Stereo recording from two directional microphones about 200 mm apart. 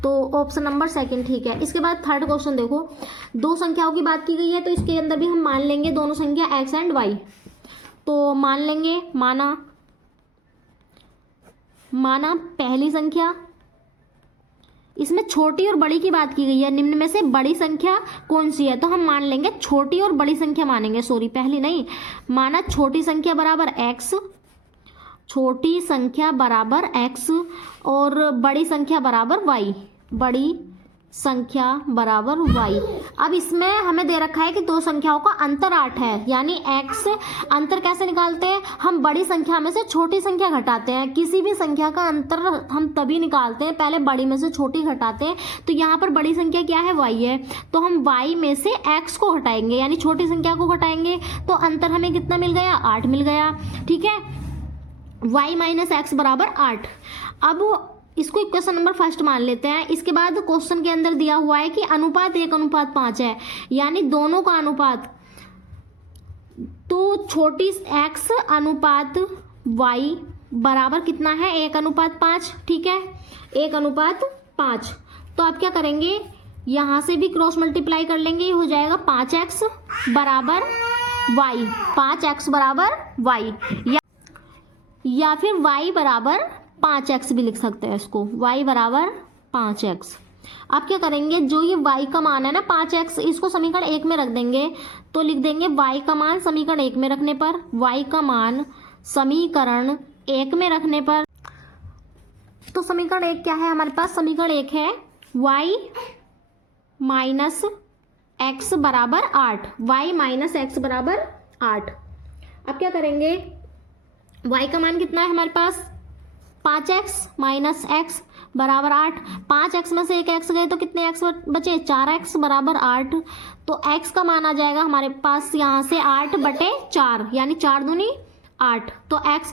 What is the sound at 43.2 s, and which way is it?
A woman's voice, 25° right (ahead or behind).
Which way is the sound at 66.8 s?
40° right (ahead or behind).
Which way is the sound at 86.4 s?
30° right (ahead or behind).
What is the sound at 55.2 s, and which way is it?
A woman's voice, 35° right (ahead or behind).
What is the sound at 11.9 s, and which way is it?
A woman's voice, 25° right (ahead or behind).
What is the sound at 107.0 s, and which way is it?
A woman's voice, 30° right (ahead or behind).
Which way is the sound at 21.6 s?
35° right (ahead or behind).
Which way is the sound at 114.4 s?
40° right (ahead or behind).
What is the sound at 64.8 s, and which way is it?
A woman's voice, 35° right (ahead or behind).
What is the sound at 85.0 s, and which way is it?
Speech, 30° right (ahead or behind).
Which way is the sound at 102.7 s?
15° right (ahead or behind).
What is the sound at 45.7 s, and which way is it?
A woman's voice, 35° right (ahead or behind).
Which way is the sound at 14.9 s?
30° right (ahead or behind).